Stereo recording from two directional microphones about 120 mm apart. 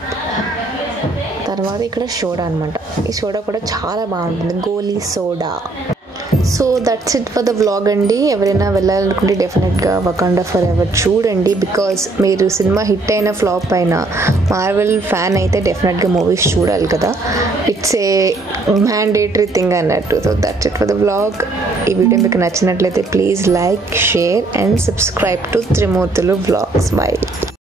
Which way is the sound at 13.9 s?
25° right (ahead or behind).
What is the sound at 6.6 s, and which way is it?
Speech, 30° right (ahead or behind).